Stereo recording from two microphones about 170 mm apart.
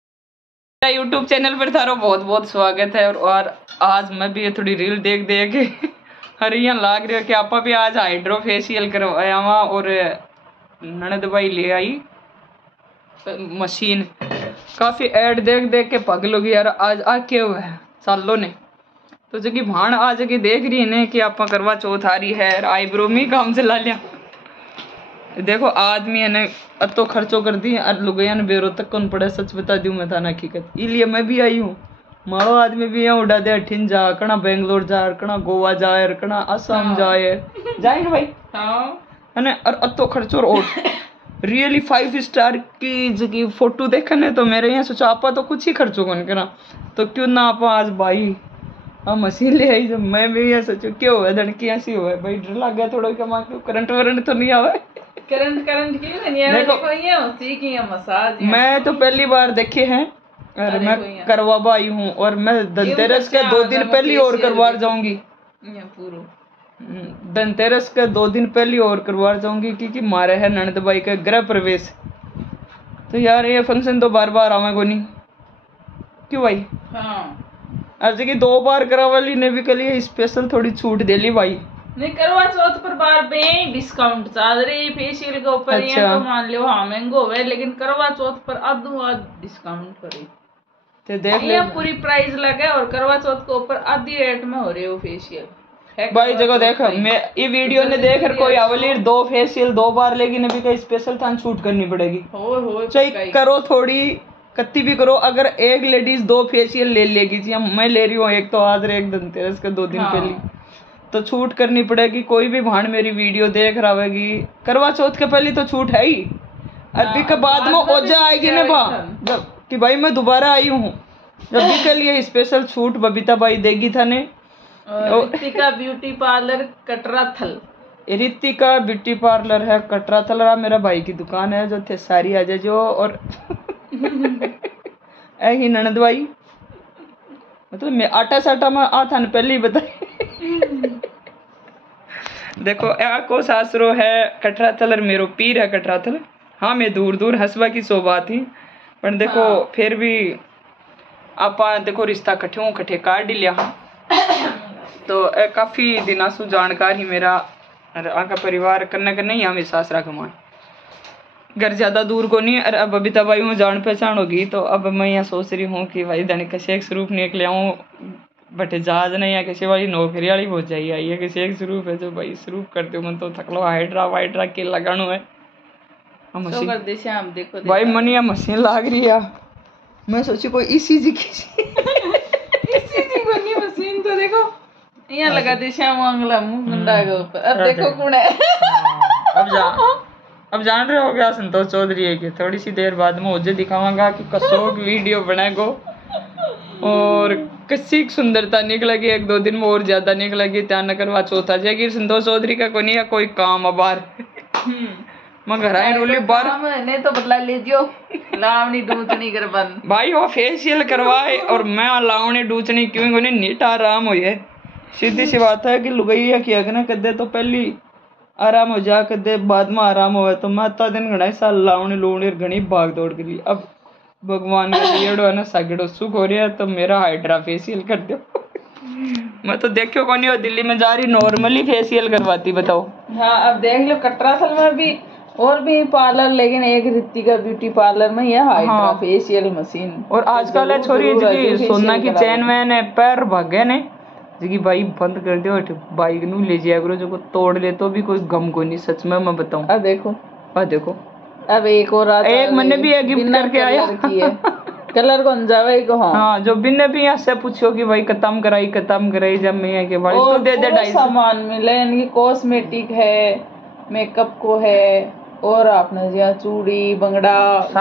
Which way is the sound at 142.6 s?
Centre (ahead or behind).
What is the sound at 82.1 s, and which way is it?
A woman's voice, 10° right (ahead or behind).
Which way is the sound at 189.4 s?
Centre (ahead or behind).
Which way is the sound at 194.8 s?
10° left (ahead or behind).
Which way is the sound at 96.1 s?
10° left (ahead or behind).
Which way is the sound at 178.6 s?
25° left (ahead or behind).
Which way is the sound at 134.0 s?
10° left (ahead or behind).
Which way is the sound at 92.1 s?
Centre (ahead or behind).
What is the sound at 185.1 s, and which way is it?
A woman's voice, centre (ahead or behind).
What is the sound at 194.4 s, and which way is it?
A woman's voice, 15° right (ahead or behind).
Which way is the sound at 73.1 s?
10° left (ahead or behind).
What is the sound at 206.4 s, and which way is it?
A woman's voice, 20° right (ahead or behind).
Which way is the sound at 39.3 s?
10° left (ahead or behind).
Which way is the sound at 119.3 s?
10° right (ahead or behind).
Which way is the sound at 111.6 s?
15° left (ahead or behind).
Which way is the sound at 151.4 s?
Centre (ahead or behind).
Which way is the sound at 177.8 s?
Centre (ahead or behind).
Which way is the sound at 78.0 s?
10° left (ahead or behind).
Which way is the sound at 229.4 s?
Centre (ahead or behind).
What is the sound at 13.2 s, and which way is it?
A man's voice, centre (ahead or behind).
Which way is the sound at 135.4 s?
15° left (ahead or behind).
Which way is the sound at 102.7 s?
10° left (ahead or behind).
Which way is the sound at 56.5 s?
10° left (ahead or behind).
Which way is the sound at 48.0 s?
15° left (ahead or behind).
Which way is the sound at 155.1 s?
10° left (ahead or behind).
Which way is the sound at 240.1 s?
5° right (ahead or behind).